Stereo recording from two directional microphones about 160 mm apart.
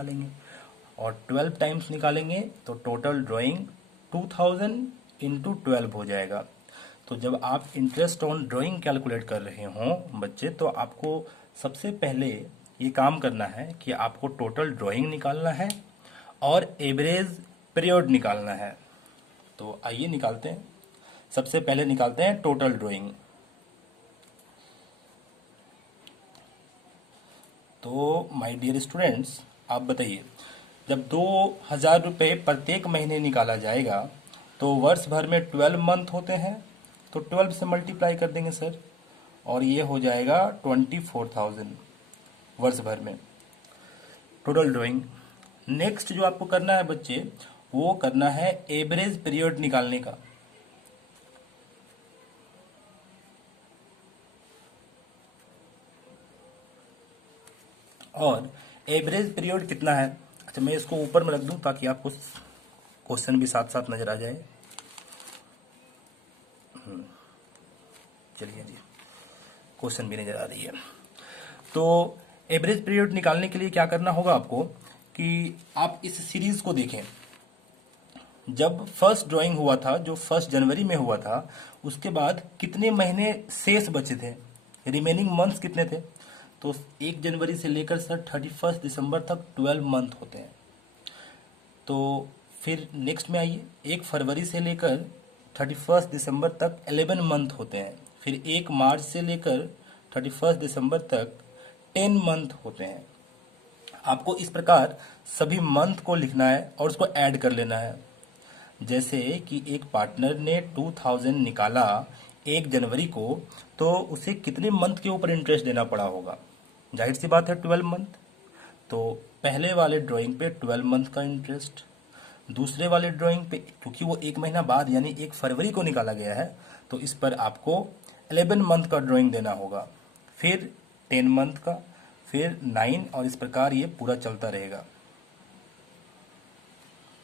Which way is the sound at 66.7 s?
15° right (ahead or behind).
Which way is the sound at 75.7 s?
30° right (ahead or behind).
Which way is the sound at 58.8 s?
25° right (ahead or behind).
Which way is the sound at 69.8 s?
15° right (ahead or behind).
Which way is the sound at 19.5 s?
35° right (ahead or behind).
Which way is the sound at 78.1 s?
25° right (ahead or behind).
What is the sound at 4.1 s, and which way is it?
Speech, 30° right (ahead or behind).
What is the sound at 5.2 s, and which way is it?
Speech, 25° right (ahead or behind).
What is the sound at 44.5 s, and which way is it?
A man's voice, 15° right (ahead or behind).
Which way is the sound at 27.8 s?
30° right (ahead or behind).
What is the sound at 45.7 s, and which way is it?
Speech, 15° right (ahead or behind).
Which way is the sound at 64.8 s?
30° right (ahead or behind).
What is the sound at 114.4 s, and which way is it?
Speech, 15° right (ahead or behind).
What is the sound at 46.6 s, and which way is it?
A man's voice, 30° right (ahead or behind).